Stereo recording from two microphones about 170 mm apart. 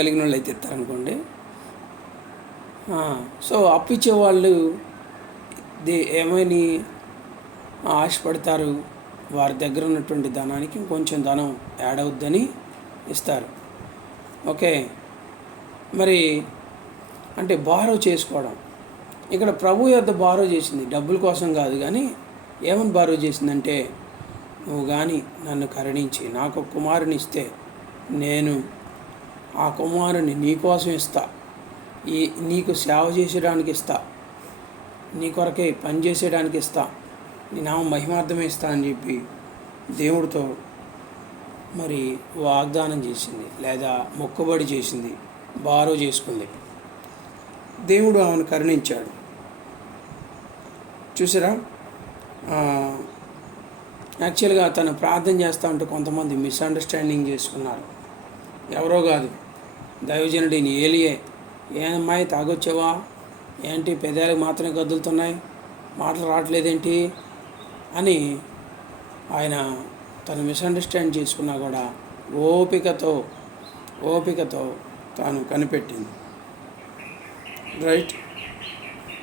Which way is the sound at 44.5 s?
30° right (ahead or behind).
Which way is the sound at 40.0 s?
45° right (ahead or behind).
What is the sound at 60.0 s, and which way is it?
Speech, 35° right (ahead or behind).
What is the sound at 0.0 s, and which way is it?
Speech, 30° right (ahead or behind).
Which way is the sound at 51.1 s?
40° right (ahead or behind).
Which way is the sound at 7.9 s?
30° right (ahead or behind).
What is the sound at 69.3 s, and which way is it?
Speech, 35° right (ahead or behind).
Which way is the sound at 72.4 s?
35° right (ahead or behind).